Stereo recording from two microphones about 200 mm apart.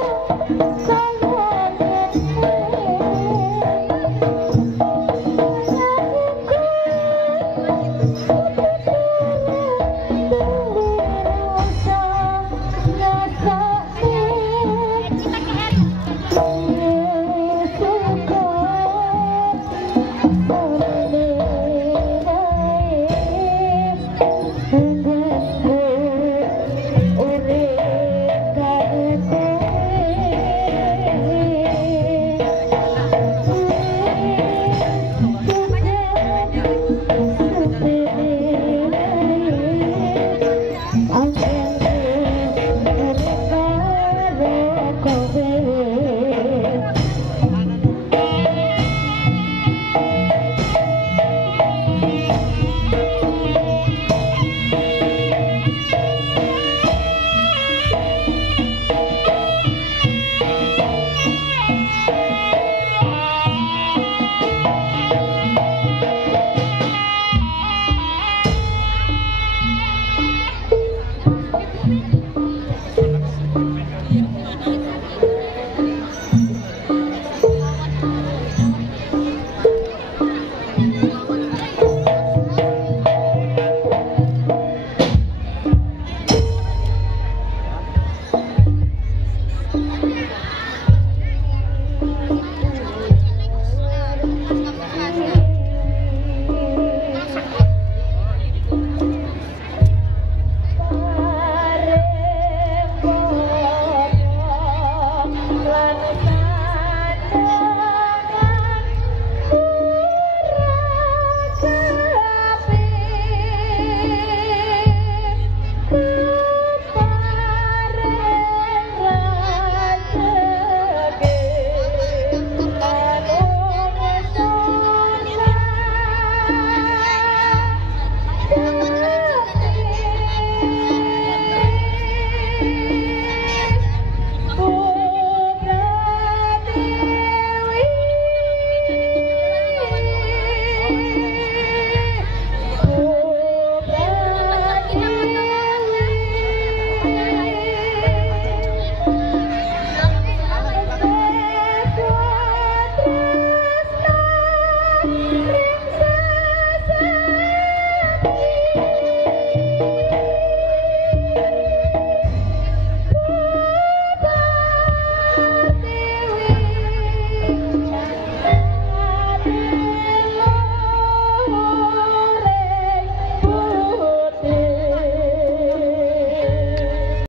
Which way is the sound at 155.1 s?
40° right (ahead or behind).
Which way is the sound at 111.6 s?
35° right (ahead or behind).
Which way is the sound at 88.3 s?
35° right (ahead or behind).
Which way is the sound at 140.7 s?
30° right (ahead or behind).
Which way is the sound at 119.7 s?
40° right (ahead or behind).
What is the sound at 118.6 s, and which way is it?
Music, 30° right (ahead or behind).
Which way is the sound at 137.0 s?
30° right (ahead or behind).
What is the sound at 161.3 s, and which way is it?
Music, 35° right (ahead or behind).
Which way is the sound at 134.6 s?
30° right (ahead or behind).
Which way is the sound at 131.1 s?
35° right (ahead or behind).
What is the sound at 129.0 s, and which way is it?
Music, 30° right (ahead or behind).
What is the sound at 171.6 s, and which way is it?
Music, 30° right (ahead or behind).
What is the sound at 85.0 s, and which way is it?
Music, 25° right (ahead or behind).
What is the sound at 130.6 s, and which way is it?
Music, 25° right (ahead or behind).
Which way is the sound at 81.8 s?
30° right (ahead or behind).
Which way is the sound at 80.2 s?
30° right (ahead or behind).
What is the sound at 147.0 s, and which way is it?
Music, 35° right (ahead or behind).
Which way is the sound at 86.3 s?
25° right (ahead or behind).